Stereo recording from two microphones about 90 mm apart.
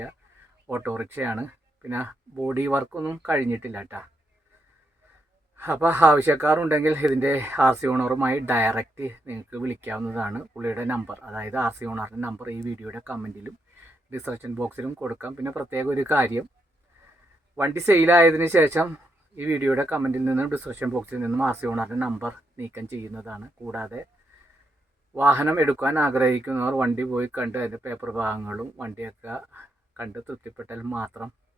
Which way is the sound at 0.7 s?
20° right (ahead or behind).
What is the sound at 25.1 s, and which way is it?
Speech, 30° right (ahead or behind).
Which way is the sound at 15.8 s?
25° right (ahead or behind).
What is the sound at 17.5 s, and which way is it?
Speech, 30° right (ahead or behind).